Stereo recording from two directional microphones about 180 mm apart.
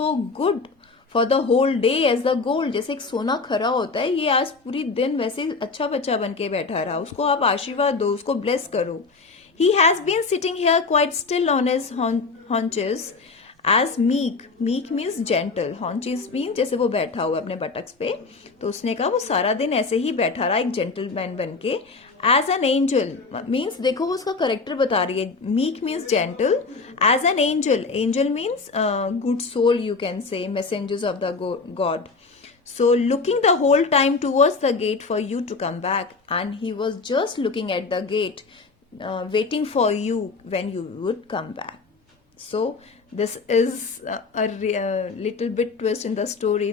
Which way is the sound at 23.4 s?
30° left (ahead or behind).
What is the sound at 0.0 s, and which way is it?
A woman's voice, 30° left (ahead or behind).